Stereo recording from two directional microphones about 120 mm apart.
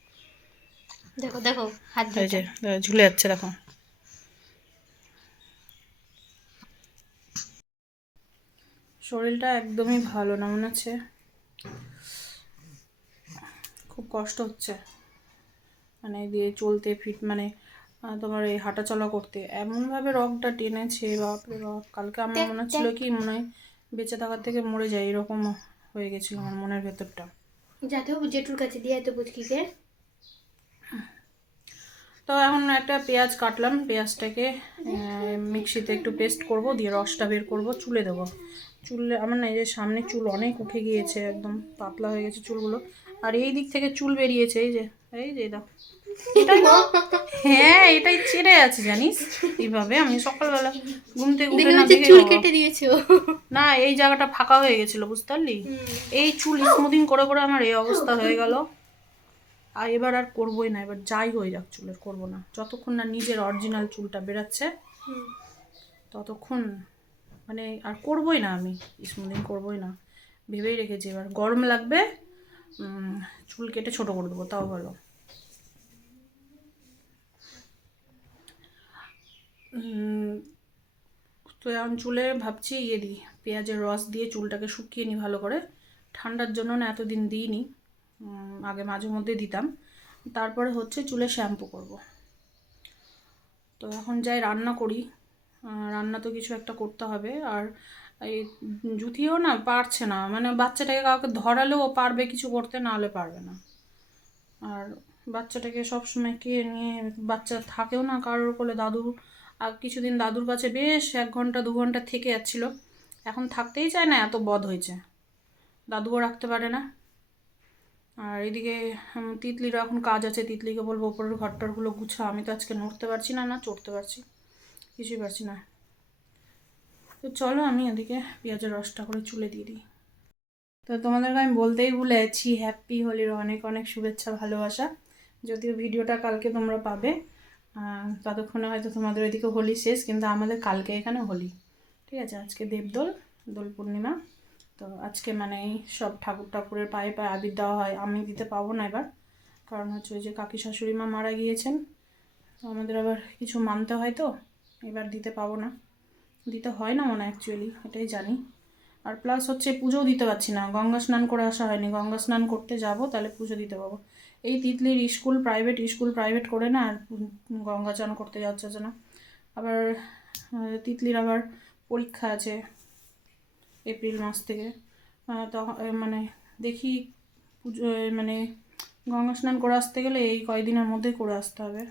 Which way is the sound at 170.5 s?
20° right (ahead or behind).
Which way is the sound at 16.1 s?
30° right (ahead or behind).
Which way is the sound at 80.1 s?
25° right (ahead or behind).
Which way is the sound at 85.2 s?
30° right (ahead or behind).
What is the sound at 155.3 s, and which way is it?
Speech, 15° right (ahead or behind).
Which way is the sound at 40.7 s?
35° right (ahead or behind).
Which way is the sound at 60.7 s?
10° right (ahead or behind).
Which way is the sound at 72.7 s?
20° right (ahead or behind).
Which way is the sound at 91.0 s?
25° right (ahead or behind).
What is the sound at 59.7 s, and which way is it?
Speech, centre (ahead or behind).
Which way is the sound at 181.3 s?
35° right (ahead or behind).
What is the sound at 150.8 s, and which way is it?
Speech, 20° right (ahead or behind).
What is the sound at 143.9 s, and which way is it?
Speech, 25° right (ahead or behind).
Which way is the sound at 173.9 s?
25° right (ahead or behind).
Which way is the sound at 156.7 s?
25° right (ahead or behind).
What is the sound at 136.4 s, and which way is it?
Speech, 20° right (ahead or behind).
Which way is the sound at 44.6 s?
5° right (ahead or behind).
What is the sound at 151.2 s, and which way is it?
Speech, 30° right (ahead or behind).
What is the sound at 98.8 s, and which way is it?
Speech, 30° right (ahead or behind).